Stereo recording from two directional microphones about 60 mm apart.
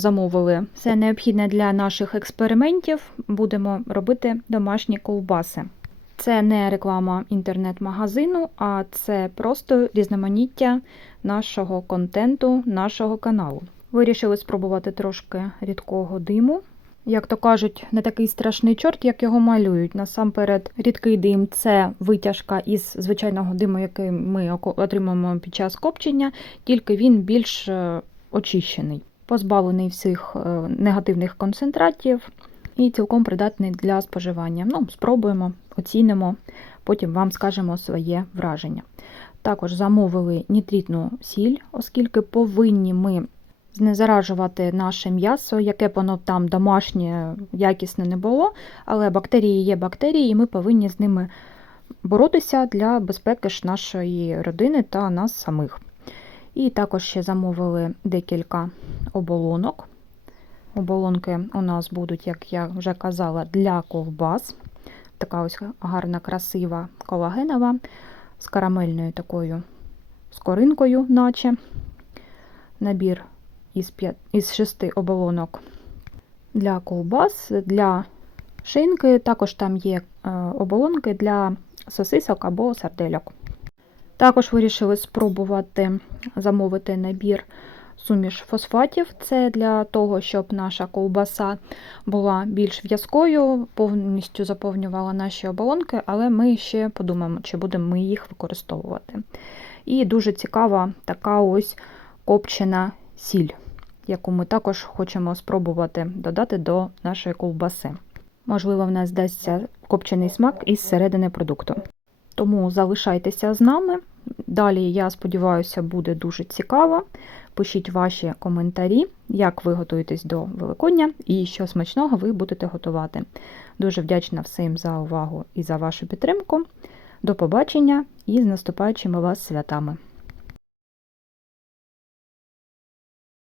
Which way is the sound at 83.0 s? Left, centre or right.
Left.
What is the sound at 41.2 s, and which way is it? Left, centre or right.
A woman's voice, left.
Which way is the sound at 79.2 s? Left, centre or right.
Centre.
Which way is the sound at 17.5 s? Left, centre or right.
Centre.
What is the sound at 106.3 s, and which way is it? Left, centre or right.
Speech, centre.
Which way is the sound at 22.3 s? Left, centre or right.
Right.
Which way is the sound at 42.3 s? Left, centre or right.
Centre.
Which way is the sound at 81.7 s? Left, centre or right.
Left.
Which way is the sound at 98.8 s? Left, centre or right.
Left.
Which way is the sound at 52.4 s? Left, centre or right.
Left.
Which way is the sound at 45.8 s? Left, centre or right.
Centre.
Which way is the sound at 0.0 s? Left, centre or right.
Centre.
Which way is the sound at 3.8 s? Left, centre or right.
Left.